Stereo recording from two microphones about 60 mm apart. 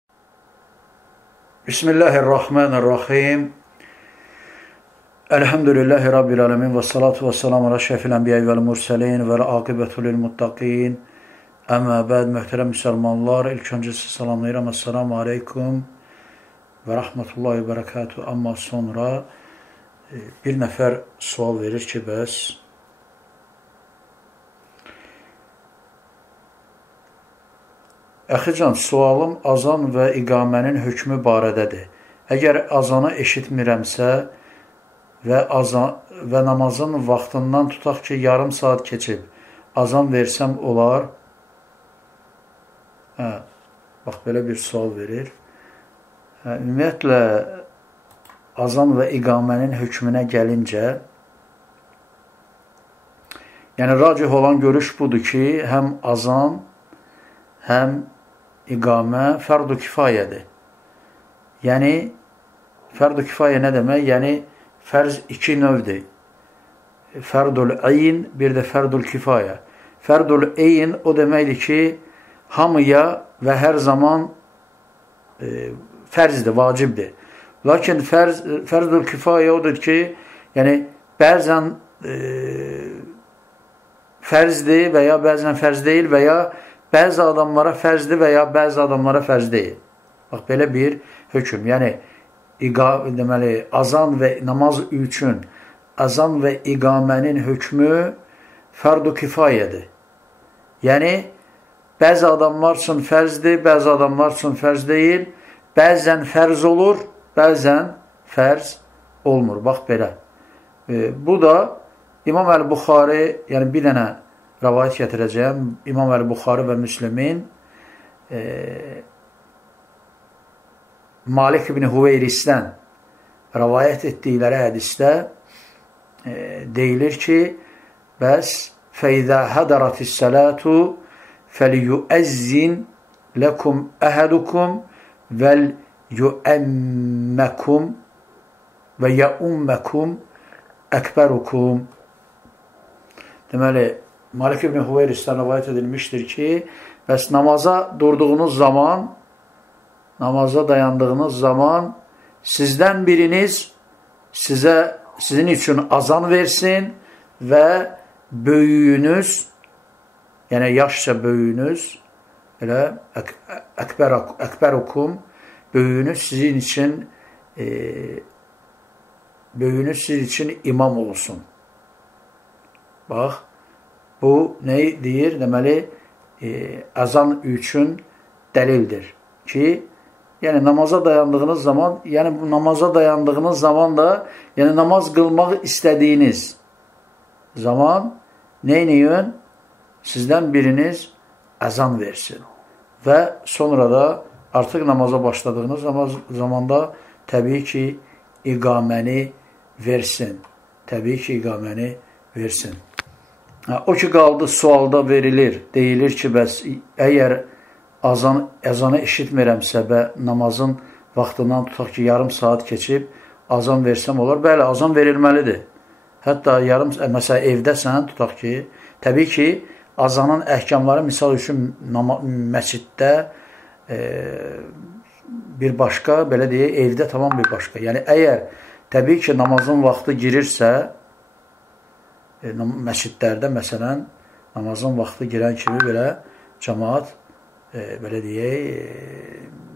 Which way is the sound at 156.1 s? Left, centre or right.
Centre.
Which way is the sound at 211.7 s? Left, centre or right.
Right.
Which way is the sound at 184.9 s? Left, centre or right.
Right.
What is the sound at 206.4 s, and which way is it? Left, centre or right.
Speech, right.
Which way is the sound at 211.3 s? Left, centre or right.
Right.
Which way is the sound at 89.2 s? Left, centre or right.
Right.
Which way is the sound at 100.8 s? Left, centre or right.
Centre.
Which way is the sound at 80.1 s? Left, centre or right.
Right.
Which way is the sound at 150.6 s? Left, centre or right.
Centre.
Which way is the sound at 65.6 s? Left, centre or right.
Centre.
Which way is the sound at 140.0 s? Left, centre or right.
Centre.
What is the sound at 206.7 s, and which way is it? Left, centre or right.
Speech, right.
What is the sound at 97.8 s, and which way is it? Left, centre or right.
Speech, right.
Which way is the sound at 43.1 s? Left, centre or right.
Centre.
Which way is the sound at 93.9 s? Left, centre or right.
Centre.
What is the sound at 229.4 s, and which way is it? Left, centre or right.
Speech, right.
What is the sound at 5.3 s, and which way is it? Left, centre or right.
Speech, centre.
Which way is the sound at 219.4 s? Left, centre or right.
Right.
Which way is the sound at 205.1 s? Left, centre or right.
Right.